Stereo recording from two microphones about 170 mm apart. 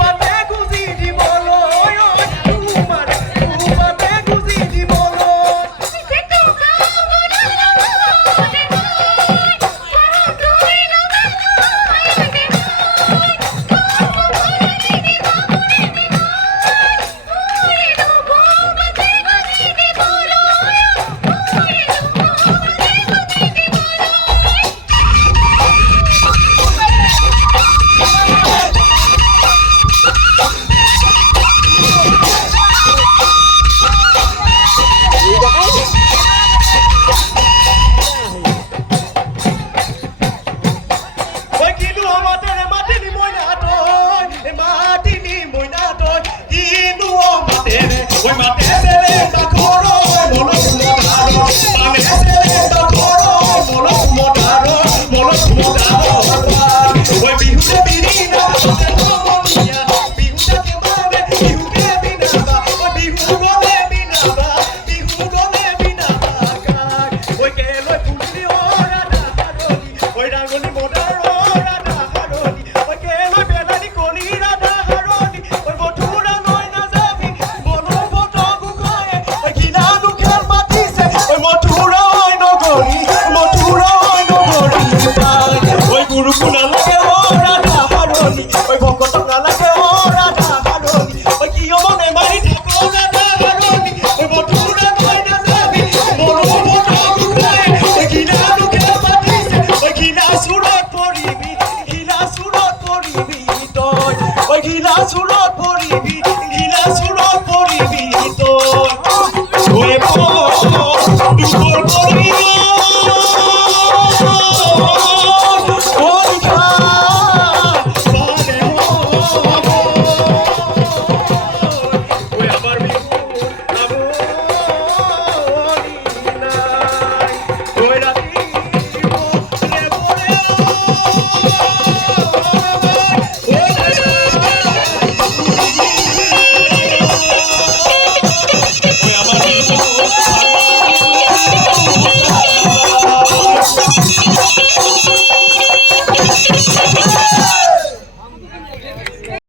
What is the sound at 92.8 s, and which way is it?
Music, 55° left (ahead or behind).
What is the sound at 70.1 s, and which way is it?
Music, 55° left (ahead or behind).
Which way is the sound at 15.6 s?
75° left (ahead or behind).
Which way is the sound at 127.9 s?
70° left (ahead or behind).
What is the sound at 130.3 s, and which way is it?
Music, 65° left (ahead or behind).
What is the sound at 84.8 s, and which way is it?
Music, 15° right (ahead or behind).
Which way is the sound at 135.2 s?
60° left (ahead or behind).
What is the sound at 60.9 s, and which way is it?
Music, 65° left (ahead or behind).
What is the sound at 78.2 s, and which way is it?
Music, 35° left (ahead or behind).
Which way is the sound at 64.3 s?
60° left (ahead or behind).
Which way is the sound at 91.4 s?
35° left (ahead or behind).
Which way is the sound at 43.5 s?
60° left (ahead or behind).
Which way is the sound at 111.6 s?
45° left (ahead or behind).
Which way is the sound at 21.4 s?
65° left (ahead or behind).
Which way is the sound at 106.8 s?
45° left (ahead or behind).